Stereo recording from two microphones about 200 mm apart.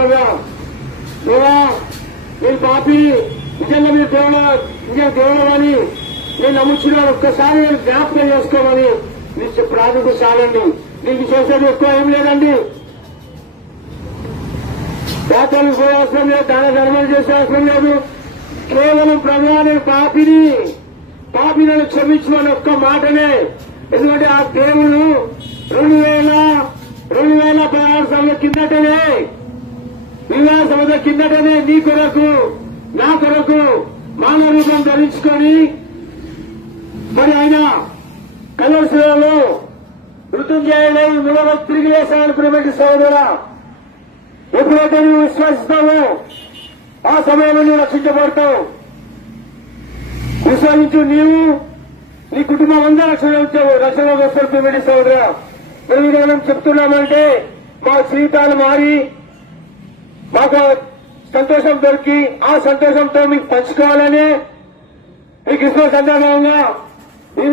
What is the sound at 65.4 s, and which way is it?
Speech, 60° left (ahead or behind).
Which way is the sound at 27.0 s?
50° left (ahead or behind).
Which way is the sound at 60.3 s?
55° left (ahead or behind).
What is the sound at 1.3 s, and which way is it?
A man's voice, 50° left (ahead or behind).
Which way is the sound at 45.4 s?
50° left (ahead or behind).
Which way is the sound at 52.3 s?
60° left (ahead or behind).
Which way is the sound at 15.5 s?
50° left (ahead or behind).